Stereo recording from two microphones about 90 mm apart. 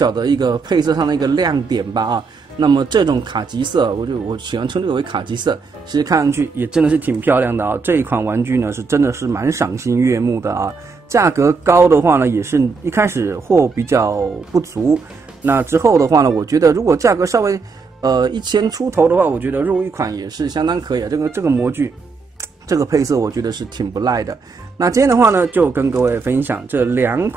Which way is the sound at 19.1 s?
20° right (ahead or behind).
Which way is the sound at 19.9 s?
40° right (ahead or behind).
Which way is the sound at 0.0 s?
50° right (ahead or behind).